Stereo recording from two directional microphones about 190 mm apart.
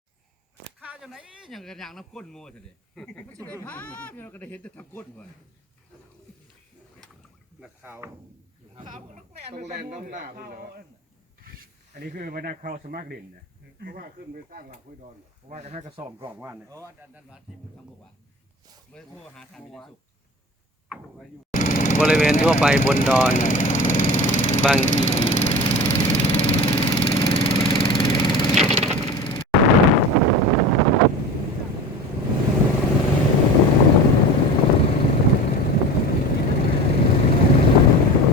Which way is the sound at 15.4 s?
35° right (ahead or behind).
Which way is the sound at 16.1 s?
15° right (ahead or behind).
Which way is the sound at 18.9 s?
5° left (ahead or behind).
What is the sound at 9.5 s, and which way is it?
A man's voice, 35° right (ahead or behind).